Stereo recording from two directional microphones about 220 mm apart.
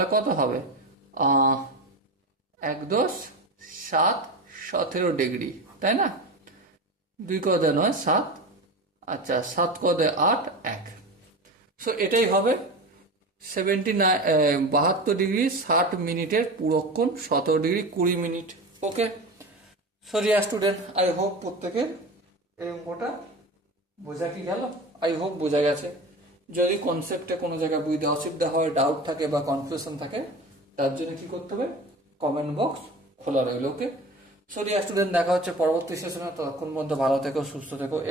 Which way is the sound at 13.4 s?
40° right (ahead or behind).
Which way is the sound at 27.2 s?
40° right (ahead or behind).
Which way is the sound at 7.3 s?
40° right (ahead or behind).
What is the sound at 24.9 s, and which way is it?
A man's voice, 25° right (ahead or behind).